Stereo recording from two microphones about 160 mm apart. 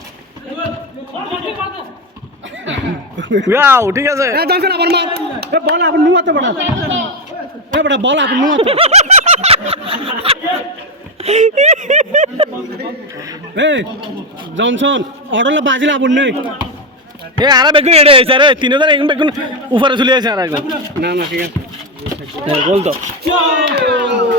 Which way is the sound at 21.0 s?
90° right.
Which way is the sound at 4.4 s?
85° right.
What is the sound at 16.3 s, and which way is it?
A man's voice, 30° right (ahead or behind).